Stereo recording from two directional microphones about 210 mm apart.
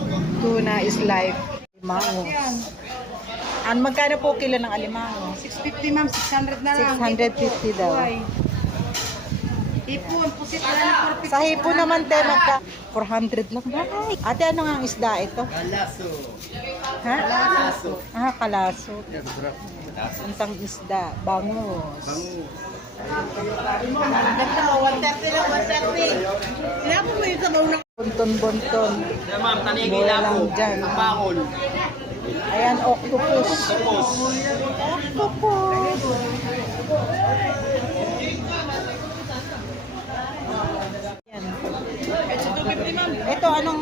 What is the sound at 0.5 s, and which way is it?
A man's voice, 5° left (ahead or behind).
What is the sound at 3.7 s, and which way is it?
A man's voice, 5° left (ahead or behind).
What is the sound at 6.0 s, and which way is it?
A woman's voice, 40° right (ahead or behind).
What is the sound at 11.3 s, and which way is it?
A man's voice, centre (ahead or behind).